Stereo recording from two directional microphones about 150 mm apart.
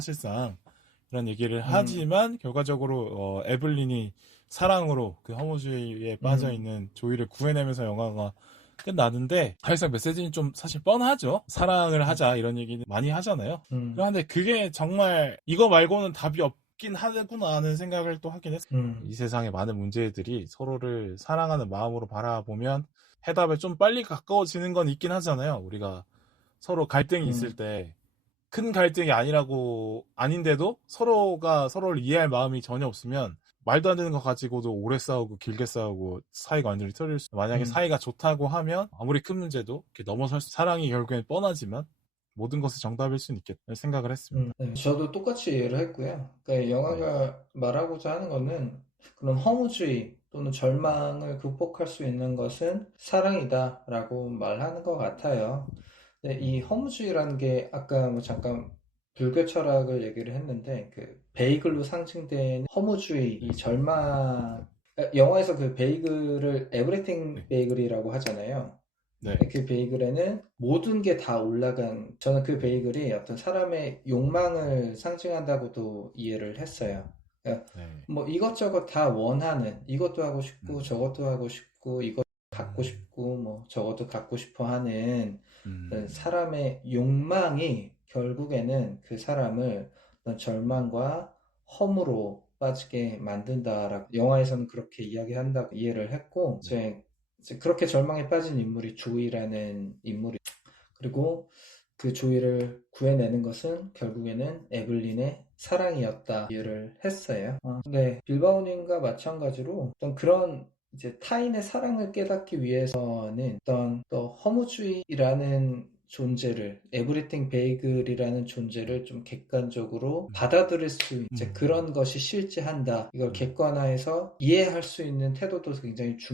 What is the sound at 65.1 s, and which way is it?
Speech, 60° left (ahead or behind).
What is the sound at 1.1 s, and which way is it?
Speech, 50° left (ahead or behind).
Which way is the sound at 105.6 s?
65° left (ahead or behind).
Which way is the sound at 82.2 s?
75° left (ahead or behind).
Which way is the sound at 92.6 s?
65° left (ahead or behind).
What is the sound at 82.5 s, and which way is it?
Speech, 65° left (ahead or behind).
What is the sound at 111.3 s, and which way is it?
Speech, 65° left (ahead or behind).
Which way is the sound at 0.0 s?
55° left (ahead or behind).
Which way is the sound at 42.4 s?
30° left (ahead or behind).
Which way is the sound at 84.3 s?
65° left (ahead or behind).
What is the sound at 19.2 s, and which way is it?
Speech, 25° left (ahead or behind).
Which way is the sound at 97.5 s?
65° left (ahead or behind).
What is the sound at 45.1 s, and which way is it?
Speech, 65° left (ahead or behind).